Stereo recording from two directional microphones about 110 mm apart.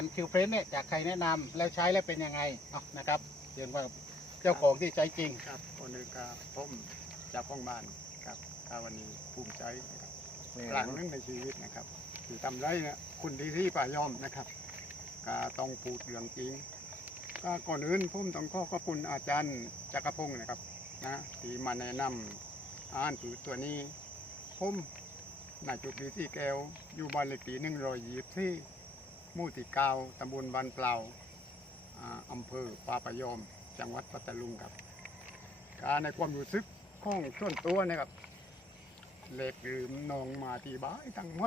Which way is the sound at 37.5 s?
5° right (ahead or behind).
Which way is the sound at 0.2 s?
25° left (ahead or behind).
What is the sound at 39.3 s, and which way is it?
Speech, 10° left (ahead or behind).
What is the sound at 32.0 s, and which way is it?
Speech, 15° left (ahead or behind).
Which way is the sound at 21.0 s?
10° left (ahead or behind).